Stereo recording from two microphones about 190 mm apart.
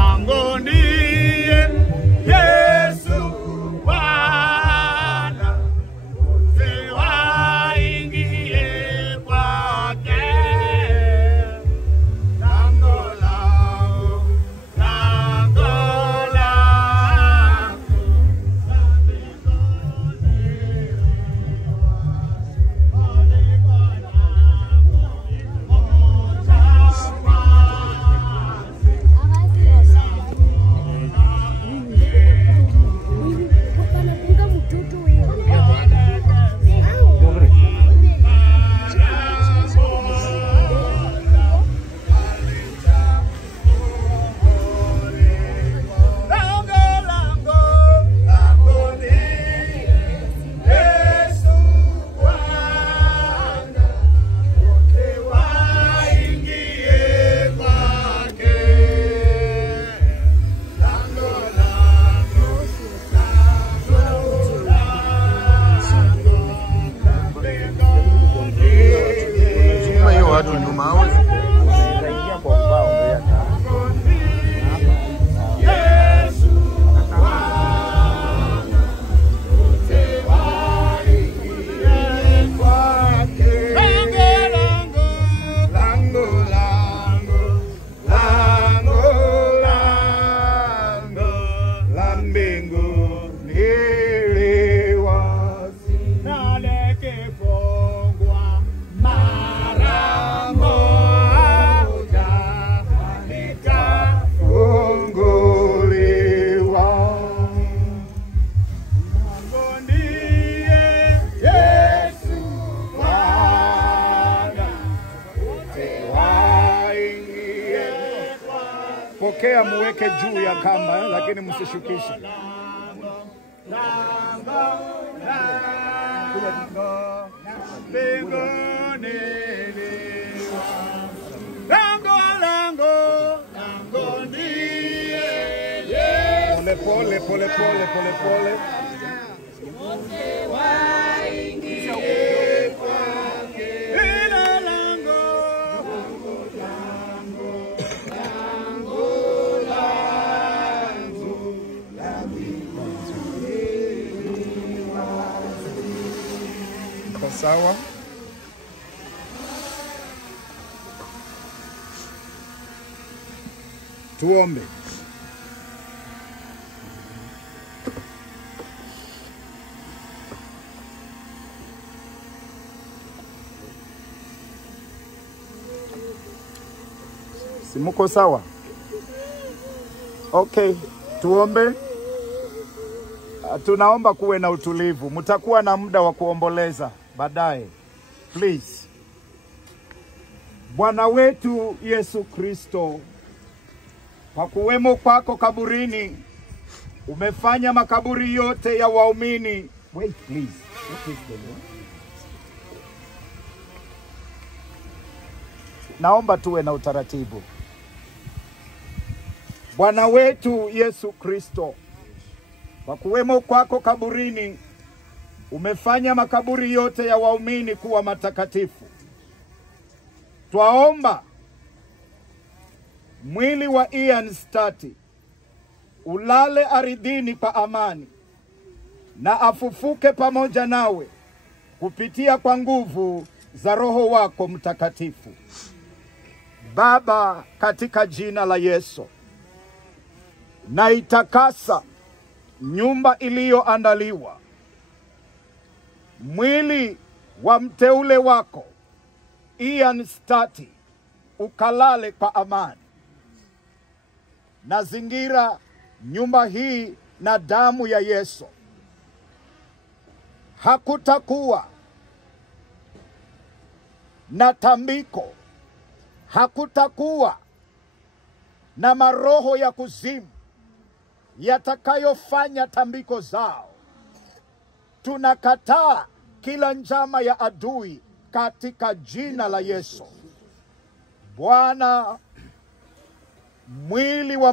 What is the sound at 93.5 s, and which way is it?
Male singing, 50° left (ahead or behind).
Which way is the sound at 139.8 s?
30° left (ahead or behind).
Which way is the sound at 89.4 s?
50° left (ahead or behind).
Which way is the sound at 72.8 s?
20° right (ahead or behind).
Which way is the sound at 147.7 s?
65° left (ahead or behind).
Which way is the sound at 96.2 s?
55° left (ahead or behind).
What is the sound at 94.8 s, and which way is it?
Music, 50° left (ahead or behind).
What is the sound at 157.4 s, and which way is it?
Speech, 60° left (ahead or behind).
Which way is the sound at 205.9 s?
20° left (ahead or behind).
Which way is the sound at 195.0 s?
30° left (ahead or behind).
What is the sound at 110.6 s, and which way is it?
Music, 60° left (ahead or behind).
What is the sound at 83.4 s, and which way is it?
Music, 25° left (ahead or behind).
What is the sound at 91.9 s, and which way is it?
Music, 50° left (ahead or behind).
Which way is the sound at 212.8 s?
10° left (ahead or behind).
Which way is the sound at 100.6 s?
60° left (ahead or behind).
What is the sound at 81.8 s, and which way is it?
Music, 5° left (ahead or behind).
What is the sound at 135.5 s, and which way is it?
Music, 65° left (ahead or behind).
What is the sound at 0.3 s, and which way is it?
Music, centre (ahead or behind).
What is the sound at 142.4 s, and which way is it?
Chant, 60° left (ahead or behind).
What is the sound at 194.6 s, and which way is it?
Speech, 50° left (ahead or behind).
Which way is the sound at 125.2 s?
60° left (ahead or behind).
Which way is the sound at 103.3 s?
60° left (ahead or behind).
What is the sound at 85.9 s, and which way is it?
Music, 35° left (ahead or behind).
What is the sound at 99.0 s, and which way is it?
Music, 55° left (ahead or behind).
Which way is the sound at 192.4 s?
25° left (ahead or behind).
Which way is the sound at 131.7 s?
65° left (ahead or behind).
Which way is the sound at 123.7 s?
50° left (ahead or behind).